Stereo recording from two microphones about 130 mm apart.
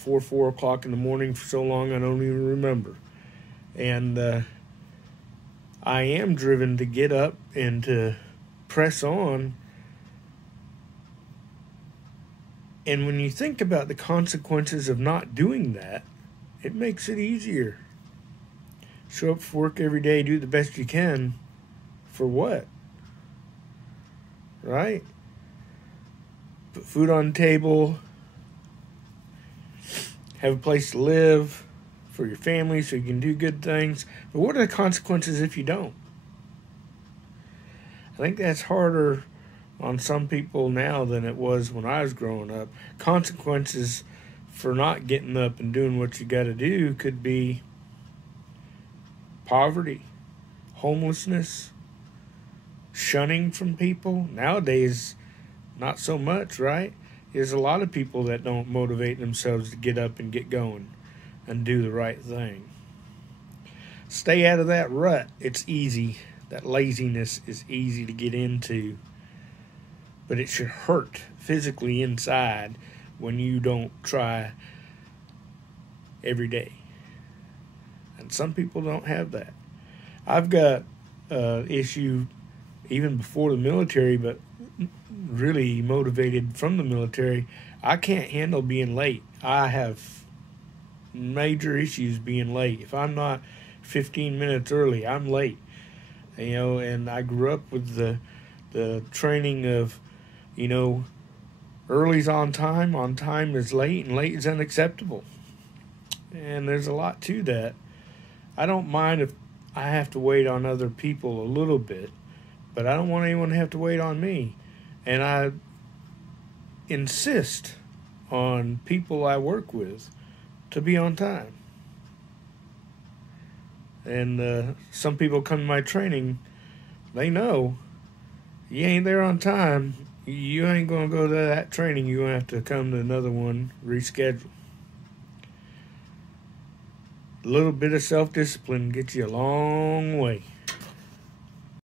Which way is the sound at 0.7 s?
15° left (ahead or behind).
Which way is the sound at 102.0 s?
10° left (ahead or behind).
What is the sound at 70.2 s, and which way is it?
Speech, 15° left (ahead or behind).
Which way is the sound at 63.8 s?
15° left (ahead or behind).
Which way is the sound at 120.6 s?
10° left (ahead or behind).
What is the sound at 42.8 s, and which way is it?
Speech, 15° left (ahead or behind).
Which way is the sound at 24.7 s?
10° left (ahead or behind).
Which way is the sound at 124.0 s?
5° left (ahead or behind).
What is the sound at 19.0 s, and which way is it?
Speech, 20° left (ahead or behind).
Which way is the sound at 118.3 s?
10° left (ahead or behind).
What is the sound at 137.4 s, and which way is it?
Speech, 10° left (ahead or behind).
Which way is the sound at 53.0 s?
15° left (ahead or behind).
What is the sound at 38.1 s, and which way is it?
Speech, 10° left (ahead or behind).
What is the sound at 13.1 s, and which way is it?
Speech, 15° left (ahead or behind).